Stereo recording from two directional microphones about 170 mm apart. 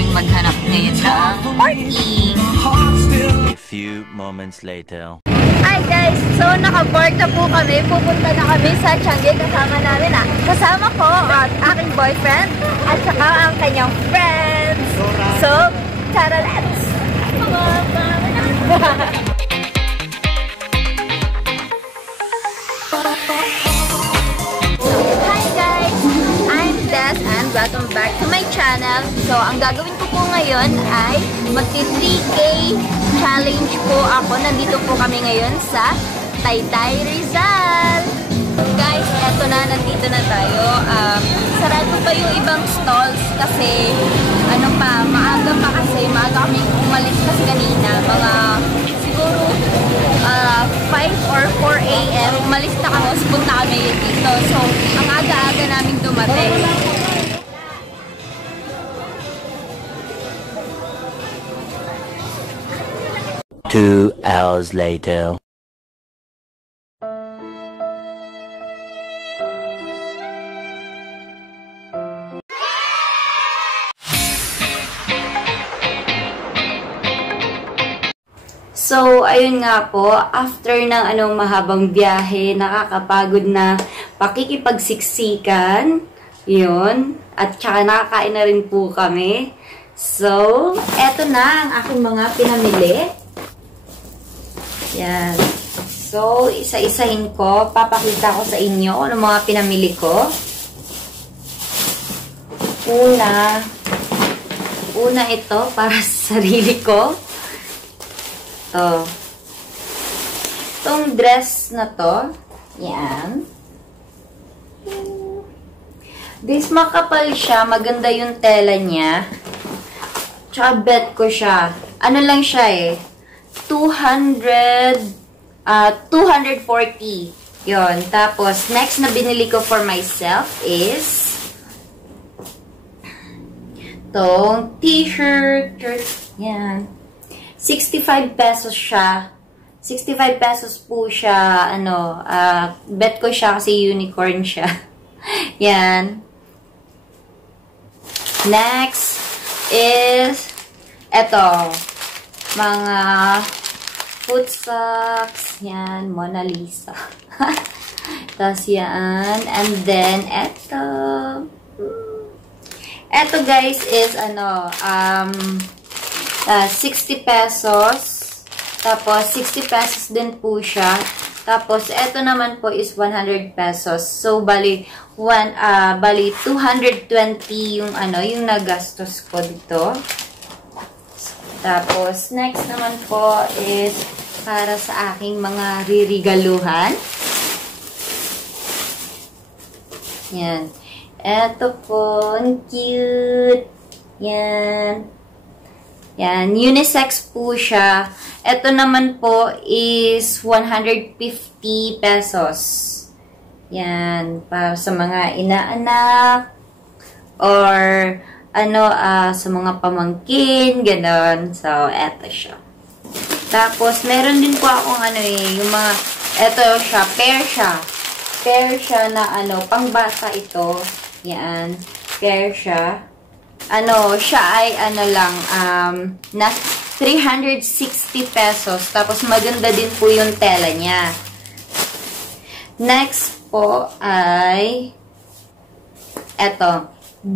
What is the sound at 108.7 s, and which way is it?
A woman's voice, centre (ahead or behind).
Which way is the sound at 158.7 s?
5° right (ahead or behind).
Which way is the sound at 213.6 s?
Centre (ahead or behind).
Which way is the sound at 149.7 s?
Centre (ahead or behind).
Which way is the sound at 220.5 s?
15° left (ahead or behind).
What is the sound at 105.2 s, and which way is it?
A woman's voice, centre (ahead or behind).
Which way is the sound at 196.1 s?
Centre (ahead or behind).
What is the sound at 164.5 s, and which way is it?
Speech, 5° left (ahead or behind).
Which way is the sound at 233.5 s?
Centre (ahead or behind).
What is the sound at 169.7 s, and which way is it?
Speech, 10° right (ahead or behind).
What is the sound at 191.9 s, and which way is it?
Speech, 20° left (ahead or behind).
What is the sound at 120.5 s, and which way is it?
Speech, 5° right (ahead or behind).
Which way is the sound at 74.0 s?
Centre (ahead or behind).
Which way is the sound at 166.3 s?
5° left (ahead or behind).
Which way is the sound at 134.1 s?
5° left (ahead or behind).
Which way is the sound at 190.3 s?
Centre (ahead or behind).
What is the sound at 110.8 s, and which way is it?
A woman's voice, 5° left (ahead or behind).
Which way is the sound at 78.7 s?
Centre (ahead or behind).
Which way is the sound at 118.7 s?
Centre (ahead or behind).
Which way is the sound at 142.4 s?
Centre (ahead or behind).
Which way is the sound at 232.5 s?
Centre (ahead or behind).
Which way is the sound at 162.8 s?
5° left (ahead or behind).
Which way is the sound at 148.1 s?
Centre (ahead or behind).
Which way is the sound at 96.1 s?
10° left (ahead or behind).